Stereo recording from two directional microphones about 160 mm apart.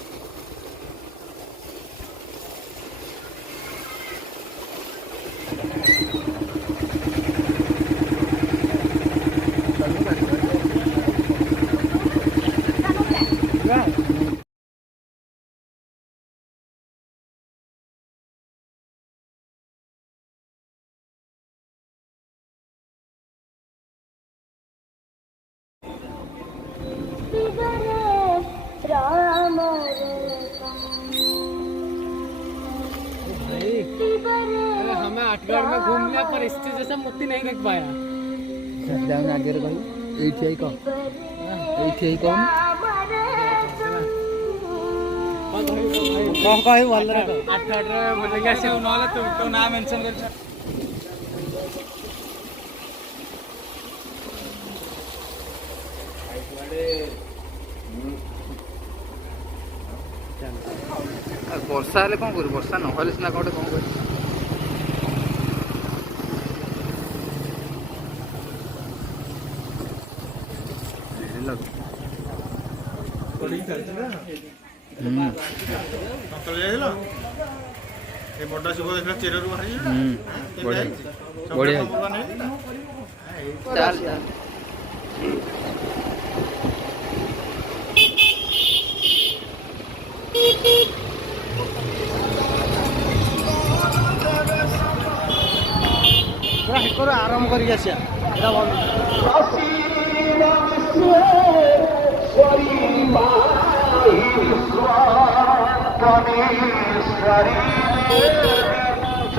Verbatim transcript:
हमें आठगढ़ में घूम लिया पर इससे जैसा मूर्ति नहीं देख पाया। आगे भाई कौन कह बोल तो ना मेंशन कर वर्षा हेल्ले कौन कर वर्षा नहले सीना कौटे कौन कर आराम कर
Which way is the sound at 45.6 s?
40° right (ahead or behind).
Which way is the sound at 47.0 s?
45° right (ahead or behind).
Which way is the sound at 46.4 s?
50° left (ahead or behind).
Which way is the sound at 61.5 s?
Centre (ahead or behind).